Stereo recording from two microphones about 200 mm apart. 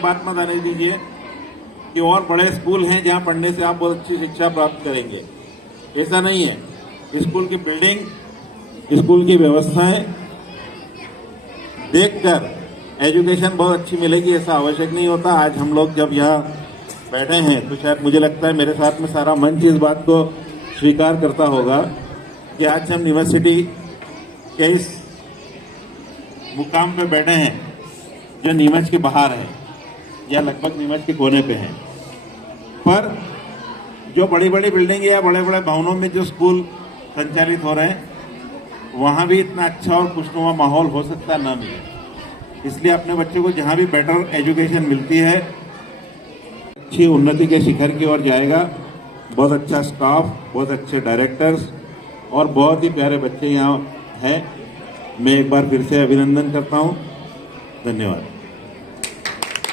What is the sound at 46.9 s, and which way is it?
A man's voice, 30° left (ahead or behind).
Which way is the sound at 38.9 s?
30° left (ahead or behind).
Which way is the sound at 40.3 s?
35° left (ahead or behind).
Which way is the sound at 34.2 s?
30° left (ahead or behind).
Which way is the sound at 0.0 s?
25° left (ahead or behind).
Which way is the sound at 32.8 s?
35° left (ahead or behind).